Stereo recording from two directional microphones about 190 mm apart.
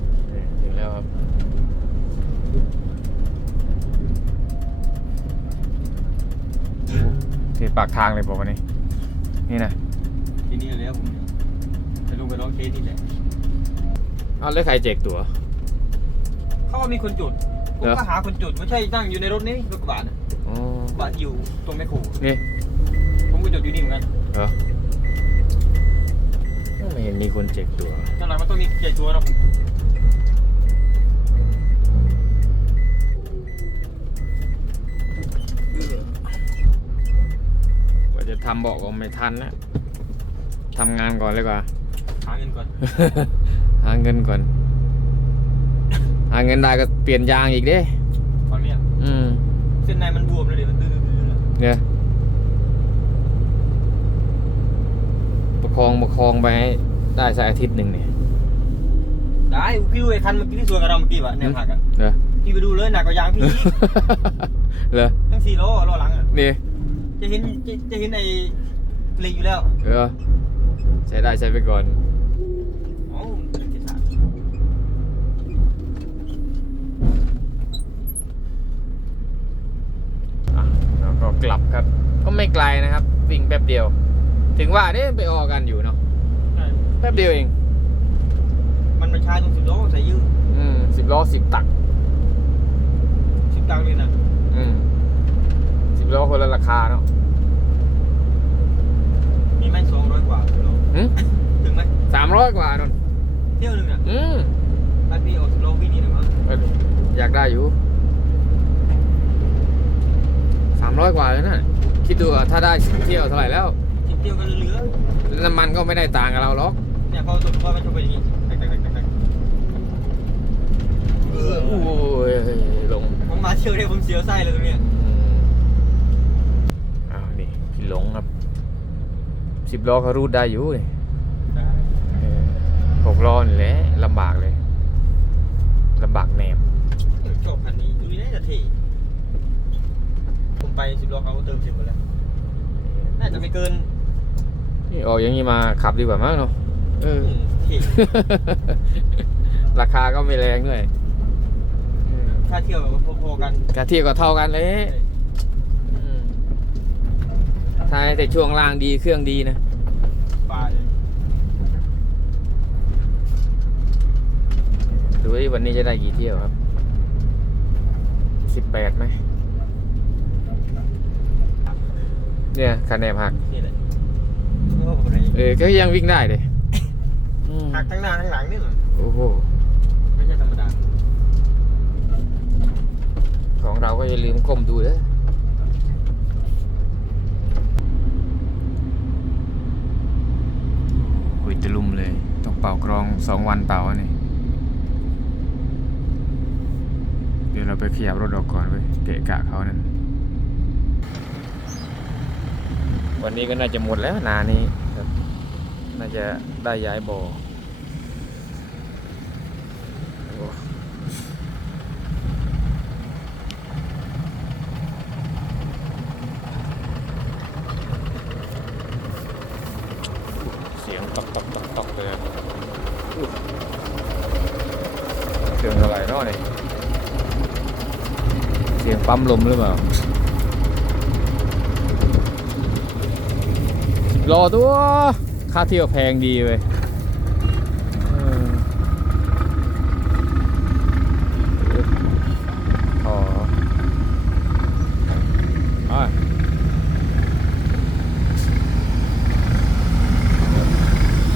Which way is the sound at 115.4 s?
40° left (ahead or behind).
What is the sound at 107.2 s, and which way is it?
Vehicle, 40° left (ahead or behind).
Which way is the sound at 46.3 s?
40° left (ahead or behind).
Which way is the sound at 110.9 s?
50° left (ahead or behind).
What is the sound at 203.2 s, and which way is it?
Speech, 25° right (ahead or behind).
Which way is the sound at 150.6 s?
30° left (ahead or behind).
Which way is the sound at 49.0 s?
45° left (ahead or behind).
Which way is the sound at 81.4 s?
5° left (ahead or behind).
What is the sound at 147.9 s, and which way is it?
Speech, 40° left (ahead or behind).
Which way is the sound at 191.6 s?
Centre (ahead or behind).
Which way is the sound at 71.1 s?
45° left (ahead or behind).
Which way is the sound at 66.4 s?
45° left (ahead or behind).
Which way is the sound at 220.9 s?
35° left (ahead or behind).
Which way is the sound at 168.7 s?
15° left (ahead or behind).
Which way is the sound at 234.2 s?
25° right (ahead or behind).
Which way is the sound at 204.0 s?
10° right (ahead or behind).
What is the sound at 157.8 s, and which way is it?
Speech, 25° left (ahead or behind).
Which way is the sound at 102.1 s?
45° left (ahead or behind).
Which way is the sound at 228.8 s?
15° left (ahead or behind).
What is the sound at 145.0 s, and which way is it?
Speech, 25° left (ahead or behind).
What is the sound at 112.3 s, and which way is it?
Speech, 45° left (ahead or behind).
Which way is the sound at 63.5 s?
45° left (ahead or behind).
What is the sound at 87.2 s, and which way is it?
Speech, 35° left (ahead or behind).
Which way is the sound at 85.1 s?
25° left (ahead or behind).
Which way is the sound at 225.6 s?
15° right (ahead or behind).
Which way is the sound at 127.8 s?
5° left (ahead or behind).